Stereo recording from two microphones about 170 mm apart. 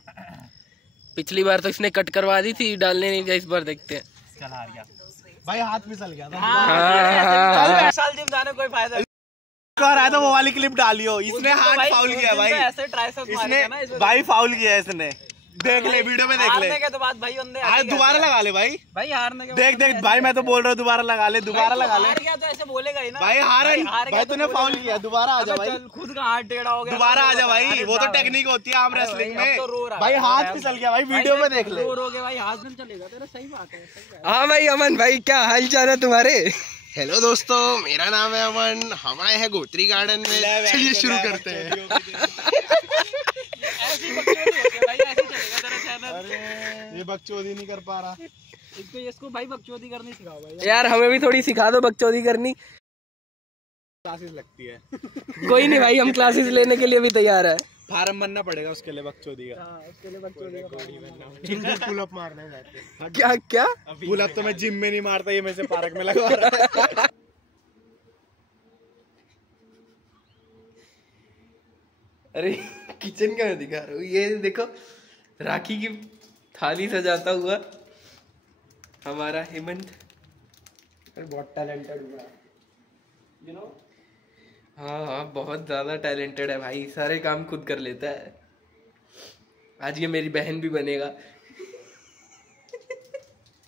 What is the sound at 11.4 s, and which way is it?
A man's voice, 80° right.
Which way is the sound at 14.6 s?
20° right (ahead or behind).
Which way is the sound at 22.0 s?
55° left (ahead or behind).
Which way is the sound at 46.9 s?
45° right (ahead or behind).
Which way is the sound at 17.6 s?
75° right (ahead or behind).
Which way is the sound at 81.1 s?
60° left (ahead or behind).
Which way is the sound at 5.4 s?
10° right (ahead or behind).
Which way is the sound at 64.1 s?
60° right (ahead or behind).